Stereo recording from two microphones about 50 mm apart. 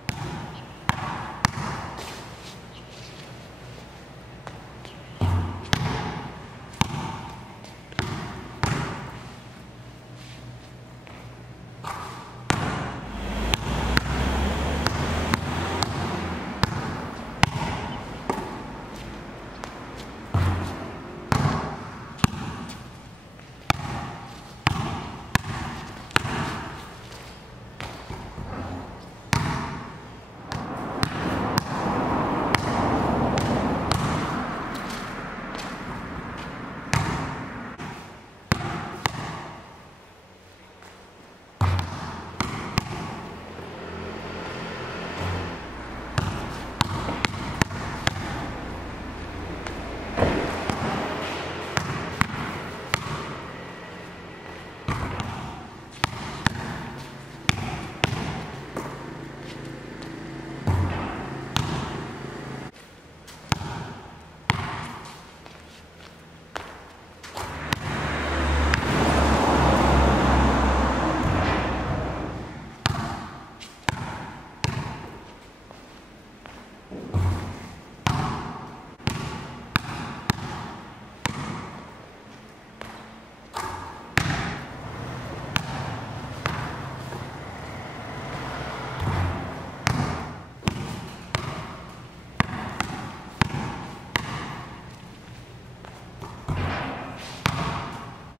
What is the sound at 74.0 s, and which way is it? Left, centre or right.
Fireworks, centre.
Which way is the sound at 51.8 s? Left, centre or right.
Centre.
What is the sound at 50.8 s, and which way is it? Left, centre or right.
Basketball bounce, centre.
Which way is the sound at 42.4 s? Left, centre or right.
Right.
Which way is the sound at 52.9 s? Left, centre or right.
Right.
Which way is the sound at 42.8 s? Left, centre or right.
Right.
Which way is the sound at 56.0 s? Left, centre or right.
Left.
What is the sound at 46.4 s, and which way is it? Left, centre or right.
Basketball bounce, centre.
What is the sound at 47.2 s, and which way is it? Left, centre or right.
Fireworks, centre.